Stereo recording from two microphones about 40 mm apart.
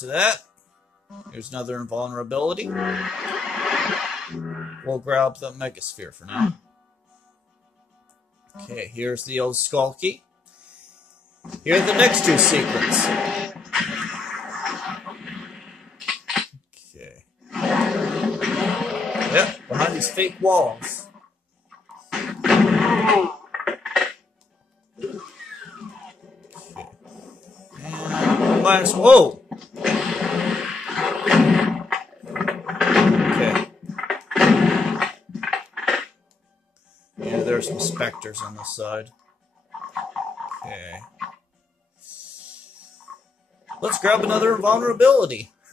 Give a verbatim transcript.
to that. Here's another invulnerability. We'll grab the Megasphere for now. Okay, here's the old Skull Key. Here are the next two secrets. Okay. Yep, behind these fake walls. Okay. And last, whoa! Okay. Yeah, there's some specters on this side. Okay. Let's grab another invulnerability.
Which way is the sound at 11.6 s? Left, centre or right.
Right.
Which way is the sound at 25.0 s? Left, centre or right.
Centre.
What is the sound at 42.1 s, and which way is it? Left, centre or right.
Music, right.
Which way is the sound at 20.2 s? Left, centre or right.
Right.